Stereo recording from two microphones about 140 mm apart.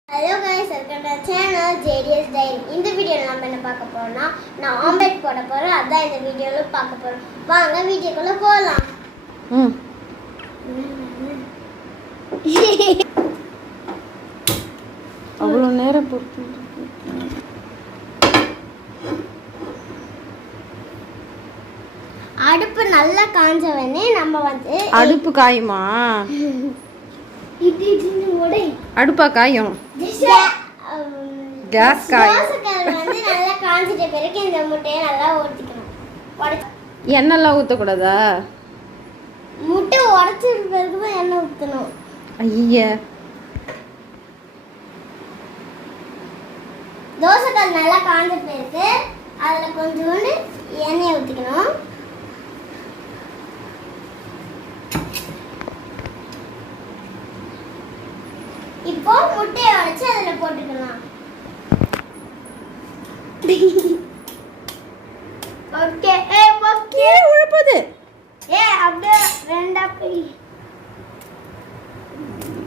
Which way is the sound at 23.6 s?
25° right (ahead or behind).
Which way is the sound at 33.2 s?
45° right (ahead or behind).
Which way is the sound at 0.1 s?
25° right (ahead or behind).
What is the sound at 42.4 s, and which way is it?
A woman's voice, 20° right (ahead or behind).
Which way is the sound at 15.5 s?
25° right (ahead or behind).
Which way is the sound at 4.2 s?
25° right (ahead or behind).